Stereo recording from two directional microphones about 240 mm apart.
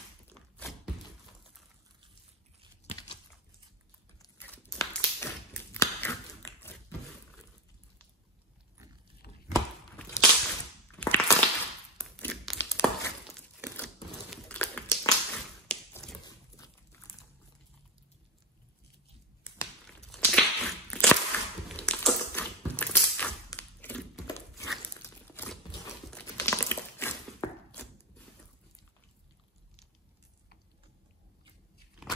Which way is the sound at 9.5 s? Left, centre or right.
Centre.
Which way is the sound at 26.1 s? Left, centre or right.
Centre.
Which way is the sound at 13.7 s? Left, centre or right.
Centre.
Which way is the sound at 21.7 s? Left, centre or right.
Centre.